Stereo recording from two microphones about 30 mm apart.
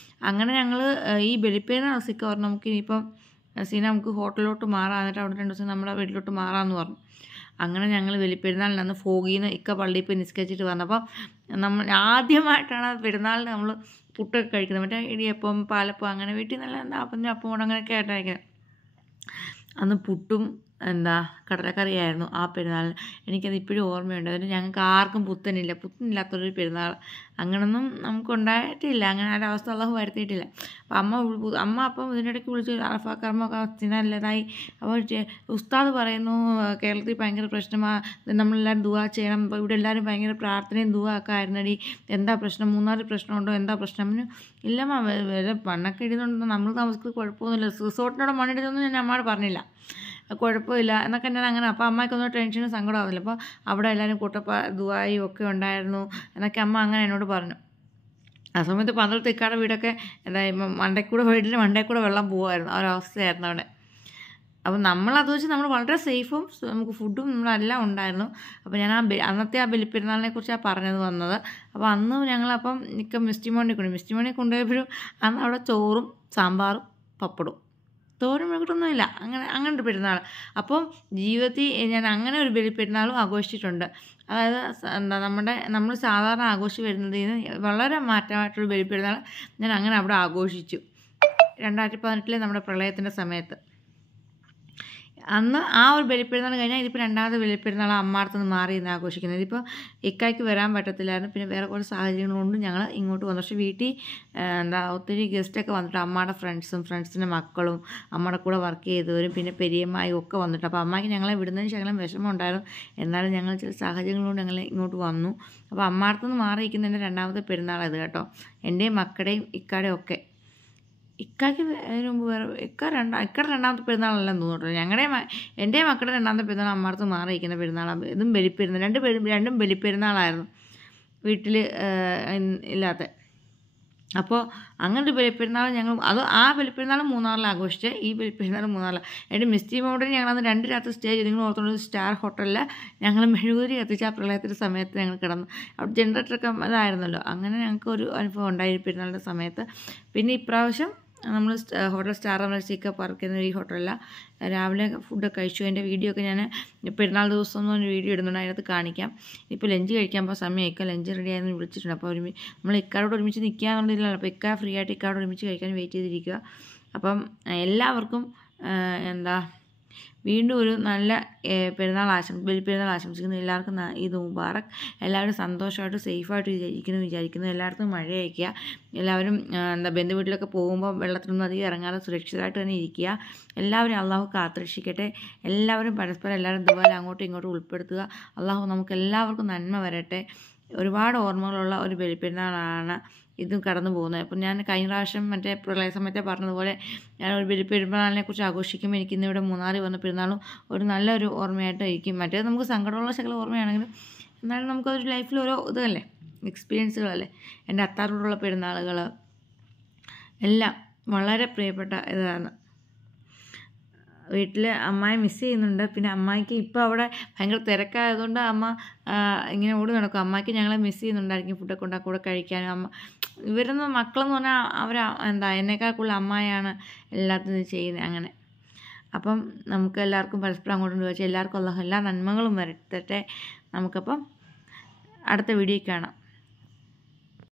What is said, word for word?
അങ്ങനെ ഞങ്ങൾ ഈ ബലിപ്പെരുന്നാൾ സിക്ക പറഞ്ഞു നമുക്ക് ഇനിയിപ്പം സീന നമുക്ക് ഹോട്ടലിലോട്ട് മാറാം, എന്നിട്ട് അവിടെ രണ്ട് ദിവസം നമ്മുടെ വീട്ടിലോട്ട് മാറാമെന്ന് പറഞ്ഞു. അങ്ങനെ ഞങ്ങൾ ബലിപ്പെരുന്നാളിന് അന്ന് ഫോഗിൽ നിന്ന് ഇക്ക പള്ളിയിൽ പോയി നിസ്കരിച്ചിട്ട് വന്നപ്പം നമ്മൾ ആദ്യമായിട്ടാണ് പെരുന്നാളിന് നമ്മൾ പുട്ടൊക്കെ കഴിക്കുന്നത്. മറ്റേ ഇടിയപ്പം പാലപ്പം അങ്ങനെ വീട്ടിൽ നല്ല എന്താ അപ്പം അപ്പം അങ്ങനെയൊക്കെ ആയിട്ടാണ് കഴിക്കുന്നത്. അന്ന് പുട്ടും എന്താ കടലക്കറിയായിരുന്നു ആ പെരുന്നാളിന്. എനിക്കത് ഇപ്പോഴും ഓർമ്മയുണ്ട്. അതിന് ഞങ്ങൾക്ക് ആർക്കും പുത്തനില്ല, പുത്തനില്ലാത്തൊരു പെരുന്നാൾ അങ്ങനൊന്നും നമുക്കുണ്ടായിട്ടില്ല. അങ്ങനെ ആ അവസ്ഥ അള്ളാഹു വരുത്തിയിട്ടില്ല. അപ്പം അമ്മ അമ്മ അപ്പം ഇതിനിടയ്ക്ക് വിളിച്ച് അറഫാക്കർമ്മൊക്കെ തിന്നാനില്ലതായി. അപ്പോൾ ഉസ്താദ് പറയുന്നു കേരളത്തിൽ ഭയങ്കര പ്രശ്നമാണ്, നമ്മളെല്ലാവരും ദുആ ചെയ്യണം, ഇപ്പോൾ ഇവിടെ എല്ലാവരും ഭയങ്കര പ്രാർത്ഥനയും ദുആ ഒക്കെ ആയിരുന്നടി, എന്താ പ്രശ്നം, മൂന്നാല് പ്രശ്നമുണ്ടോ, എന്താ പ്രശ്നം? ഇല്ലമ്മ വേറെ മണ്ണൊക്കെ ഇടുന്നുണ്ടോ, നമ്മൾ താമസിക്കുന്നത് കുഴപ്പമൊന്നുമില്ല, റിസോർട്ടിനോട് മണ്ണിടുന്നൊന്നും ഞാൻ അമ്മയോട് പറഞ്ഞില്ല, കുഴപ്പമില്ല എന്നൊക്കെ ഞാൻ അങ്ങനെ. അപ്പോൾ അമ്മയ്ക്കൊന്നും ടെൻഷനും സങ്കടമാകുന്നില്ല. അപ്പോൾ അവിടെ എല്ലാവരും കൂട്ടപ്പ ദുആയും ഒക്കെ ഉണ്ടായിരുന്നു എന്നൊക്കെ അമ്മ അങ്ങനെ എന്നോട് പറഞ്ഞു. ആ സമയത്ത് പന്തളത്ത് ഇക്കാടെ വീടൊക്കെ എന്താ മണ്ടയ്ക്കൂടെ വീടിൻ്റെ മണ്ടയ്ക്കൂടെ വെള്ളം പോകുമായിരുന്നു, ആ ഒരവസ്ഥയായിരുന്നു അവിടെ. അപ്പം നമ്മളത് വെച്ച് നമ്മൾ വളരെ സേഫും നമുക്ക് ഫുഡും നമ്മളെല്ലാം ഉണ്ടായിരുന്നു. അപ്പോൾ ഞാൻ ആ അന്നത്തെ ആ ബലിപ്പെരുന്നാളിനെ കുറിച്ചാണ് പറഞ്ഞത് വന്നത്. അപ്പോൾ അന്ന് ഞങ്ങളപ്പം നിൽക്ക മിസ്റ്റിമോണി കൊണ്ട് മിസ്റ്റിമോണി കൊണ്ടുപോയപ്പോഴും അന്ന് അവിടെ ചോറും സാമ്പാറും പപ്പടും, തോരും മെഴുകിട്ടൊന്നുമില്ല, അങ്ങനെ അങ്ങനെ ഒരു പെരുന്നാൾ. അപ്പം ജീവിതത്തിൽ ഞാൻ അങ്ങനെ ഒരു ബലിപ്പെരുന്നാളും ആഘോഷിച്ചിട്ടുണ്ട്. അതായത് എന്താ നമ്മുടെ നമ്മൾ സാധാരണ ആഘോഷിച്ച് വരുന്നതിന് വളരെ മാറ്റമായിട്ടുള്ള ബലിപ്പെരുന്നാൾ ഞാൻ അങ്ങനെ അവിടെ ആഘോഷിച്ചു രണ്ടായിരത്തി പതിനെട്ടിലെ നമ്മുടെ പ്രളയത്തിൻ്റെ സമയത്ത്. അന്ന് ആ ഒരു ബലിപ്പെരുന്നാൾ കഴിഞ്ഞാൽ ഇതിപ്പോൾ രണ്ടാമത്തെ ബലിപ്പെരുന്നാൾ അമ്മാടത്തുനിന്ന് മാറി ഇന്ന് ആഘോഷിക്കുന്നത്. ഇതിപ്പോൾ ഇക്കായ്ക്ക് വരാൻ പറ്റത്തില്ലായിരുന്നു, പിന്നെ വേറെ കുറച്ച് സാഹചര്യങ്ങൾ കൊണ്ട് ഞങ്ങൾ ഇങ്ങോട്ട് വന്നു. പക്ഷേ വീട്ടിൽ എന്താ ഒത്തിരി ഗസ്റ്റൊക്കെ വന്നിട്ട് അമ്മയുടെ ഫ്രണ്ട്സും ഫ്രണ്ട്സിൻ്റെ മക്കളും അമ്മയുടെ കൂടെ വർക്ക് ചെയ്തവരും പിന്നെ പെരിയമ്മായും ഒക്കെ വന്നിട്ട്. അപ്പോൾ അമ്മയ്ക്ക് ഞങ്ങളെ വിടുന്നതിന് ശകലം വിഷമം ഉണ്ടായിരുന്നു, എന്നാലും ഞങ്ങൾ ചില സാഹചര്യങ്ങൾ കൊണ്ട് ഞങ്ങൾ ഇങ്ങോട്ട് വന്നു. അപ്പോൾ അമ്മാടത്തുനിന്ന് മാറിയിരിക്കുന്നതിൻ്റെ രണ്ടാമത്തെ പെരുന്നാളത് കേട്ടോ, എൻ്റെയും മക്കളുടെയും ഇക്കാടെയും ഒക്കെ. ഇക്കായ്ക്ക് അതിന് മുമ്പ് വേറെ ഇക്ക രണ്ടാ ഇക്കടെ രണ്ടാമത്തെ പെരുന്നാളല്ലെന്ന് തോന്നുന്നു. ഞങ്ങളുടെ എൻ്റെ മക്കളുടെ രണ്ടാമത്തെ പെരുന്നാൾ അമ്മഅടുത്ത് മാറിയിരിക്കുന്ന പെരുന്നാളാണ്. ഇതും ബലിപ്പെരുന്നാൾ, രണ്ട് പെരു രണ്ടും ബലിപ്പെരുന്നാളായിരുന്നു വീട്ടിൽ ഇല്ലാത്ത. അപ്പോൾ അങ്ങനൊരു ബലിപ്പെരുന്നാൾ ഞങ്ങൾ അത് ആ ബലിപ്പെരുന്നാൾ മൂന്നാറിൽ ആഘോഷിച്ച് ഈ ബലിപ്പെരുന്നാൾ മൂന്നാറിൽ എൻ്റെ മിസ്റ്റി മൗണ്ടിന് ഞങ്ങളന്ന് രണ്ട് രാത്രി സ്റ്റേ ചെയ്ത്. നിങ്ങൾ ഓർത്തുകൊണ്ട് സ്റ്റാർ ഹോട്ടലിൽ ഞങ്ങൾ മെഴുകുതിരി കത്തിച്ച ആ പ്രളയത്തിൻ്റെ സമയത്ത് ഞങ്ങൾ കിടന്നു. അവിടെ ജനറേറ്ററൊക്കെ അതായിരുന്നല്ലോ. അങ്ങനെ ഞങ്ങൾക്ക് ഒരു അനുഭവം ഉണ്ടായി പെരുന്നാളിൻ്റെ സമയത്ത്. പിന്നെ ഇപ്രാവശ്യം നമ്മൾ ഹോട്ടൽ സ്റ്റാർ അമരസിക്ക പാർക്ക് ചെയ്യുന്ന ഈ ഹോട്ടലിലാണ് രാവിലെ ഫുഡൊക്കെ കഴിച്ചു. അതിൻ്റെ വീഡിയോ ഒക്കെ ഞാൻ പെരുന്നാൾ ദിവസം എന്ന് പറഞ്ഞ വീഡിയോ ഇടുന്നുണ്ട്, അതിനകത്ത് കാണിക്കാം. ഇപ്പോൾ ലഞ്ച് കഴിക്കാൻ പോകുന്ന സമയമൊക്കെ ലഞ്ച് റെഡി ആയെന്ന് വിളിച്ചിട്ടുണ്ട്. അപ്പോൾ ഒരുമി നമ്മൾ ഇക്കാരോട് ഒരുമിച്ച് നിൽക്കുക എന്നുള്ളതിലാണ്. അപ്പോൾ ഇക്ക ഫ്രീ ആയിട്ട് ഇക്കാരോട് ഒരുമിച്ച് കഴിക്കാൻ വെയിറ്റ് ചെയ്തിരിക്കുക. അപ്പം എല്ലാവർക്കും എന്താ വീണ്ടും ഒരു നല്ല പെരുന്നാൾ ആശംസ ബലിപ്പെരുന്നാൾ ആശംസിക്കുന്നു. എല്ലാവർക്കും ഈദ് മുബാറക്. എല്ലാവരും സന്തോഷമായിട്ട് സേഫായിട്ട് ഇരിക്കുന്നു വിചാരിക്കുന്നു. എല്ലായിടത്തും മഴ അയക്കുക. എല്ലാവരും എന്താ ബന്ധു വീട്ടിലൊക്കെ പോകുമ്പോൾ വെള്ളത്തിലൊന്നും അധികം ഇറങ്ങാതെ സുരക്ഷിതമായിട്ട് തന്നെ ഇരിക്കുക. എല്ലാവരും അള്ളാഹു കാത്തുരക്ഷിക്കട്ടെ. എല്ലാവരും പരസ്പരം എല്ലാവരും ദുആയിൽ അങ്ങോട്ടും ഇങ്ങോട്ടും ഉൾപ്പെടുത്തുക. അള്ളാഹു നമുക്ക് എല്ലാവർക്കും നന്മ വരട്ടെ. ഒരുപാട് ഓർമ്മകളുള്ള ഒരു ബലിപ്പെരുന്നാളാണ് ഇതും കടന്നു പോകുന്നത്. അപ്പം ഞാൻ കഴിഞ്ഞ പ്രാവശ്യം മറ്റേ പ്രളയ സമയത്തെ പറഞ്ഞതുപോലെ ഞാൻ ഒരു ബലിപ്പെരുന്നാളിനെ കുറിച്ച് ആഘോഷിക്കുമ്പോൾ എനിക്ക് ഇന്നിവിടെ മൂന്നാറിൽ വന്ന പെരുന്നാളും ഒരു നല്ലൊരു ഓർമ്മയായിട്ടായിരിക്കും. മറ്റേത് നമുക്ക് സങ്കടമുള്ള ശകലം ഓർമ്മയാണെങ്കിലും എന്നാലും നമുക്കതൊരു ലൈഫിൽ ഓരോ ഇതല്ലേ, എക്സ്പീരിയൻസുകളല്ലേ. എൻ്റെ അത്താറോടുള്ള പെരുന്നാളുകൾ എല്ലാം വളരെ പ്രിയപ്പെട്ട ഇതാണ്. വീട്ടിൽ അമ്മായി മിസ് ചെയ്യുന്നുണ്ട്. പിന്നെ അമ്മായിക്ക് ഇപ്പോൾ അവിടെ ഭയങ്കര തിരക്കായതുകൊണ്ട് അമ്മ ഇങ്ങനെ ഓടി നടക്കും. അമ്മായിക്ക് ഞങ്ങളെ മിസ് ചെയ്യുന്നുണ്ടായിരിക്കും ഫുഡൊക്കെ ഉണ്ടാക്കി കൂടെ കഴിക്കാനും. അമ്മ ഇവരൊന്നും മക്കളെന്ന് പറഞ്ഞാൽ അവർ എന്താ എന്നേക്കാൾ കൂടുതൽ അമ്മായിയാണ് എല്ലാത്തിനും ചെയ്യുന്നത്. അങ്ങനെ അപ്പം നമുക്ക് എല്ലാവർക്കും പരസ്പരം അങ്ങോട്ടും ചോദിച്ചാൽ എല്ലാവർക്കും അല്ലാഹു എല്ലാ നന്മകളും വരട്ടെ. നമുക്കപ്പം അടുത്ത വീഡിയോയിൽ കാണാം.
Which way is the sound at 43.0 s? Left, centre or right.
Left.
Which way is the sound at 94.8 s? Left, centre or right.
Left.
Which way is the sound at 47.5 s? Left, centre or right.
Left.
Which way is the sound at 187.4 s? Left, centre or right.
Centre.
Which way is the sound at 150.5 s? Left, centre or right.
Left.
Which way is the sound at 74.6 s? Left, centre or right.
Left.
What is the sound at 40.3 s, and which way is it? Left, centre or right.
Speech, left.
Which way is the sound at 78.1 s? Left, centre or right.
Left.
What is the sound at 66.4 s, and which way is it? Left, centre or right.
Speech, left.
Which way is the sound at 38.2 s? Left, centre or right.
Left.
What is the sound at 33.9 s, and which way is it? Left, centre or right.
A woman's voice, left.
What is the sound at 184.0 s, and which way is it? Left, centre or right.
Speech, left.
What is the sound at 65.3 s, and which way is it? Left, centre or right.
A woman's voice, centre.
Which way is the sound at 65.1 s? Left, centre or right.
Left.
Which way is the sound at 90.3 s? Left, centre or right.
Left.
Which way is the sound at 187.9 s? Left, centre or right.
Left.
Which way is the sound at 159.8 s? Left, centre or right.
Left.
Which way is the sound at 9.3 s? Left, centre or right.
Centre.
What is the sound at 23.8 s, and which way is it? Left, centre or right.
Speech, left.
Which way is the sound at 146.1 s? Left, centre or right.
Left.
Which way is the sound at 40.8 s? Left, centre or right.
Left.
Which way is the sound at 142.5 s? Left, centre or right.
Left.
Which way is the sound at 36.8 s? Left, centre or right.
Left.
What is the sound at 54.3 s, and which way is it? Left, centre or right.
Speech, centre.